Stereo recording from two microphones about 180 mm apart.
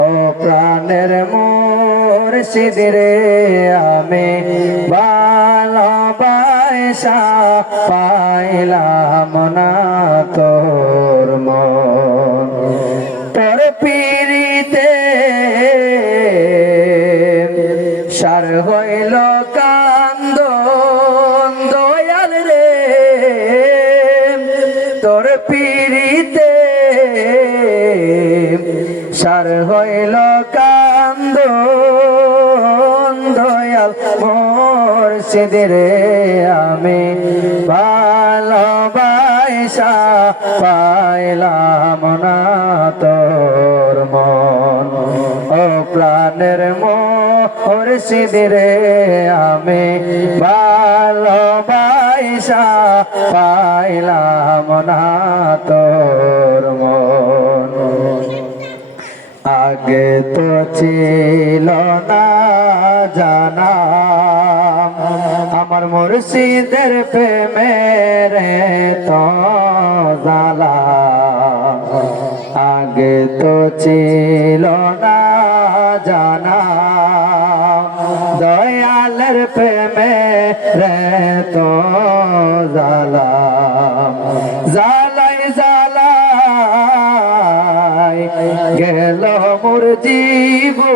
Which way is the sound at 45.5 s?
50° right (ahead or behind).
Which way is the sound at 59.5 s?
55° right (ahead or behind).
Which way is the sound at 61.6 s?
55° right (ahead or behind).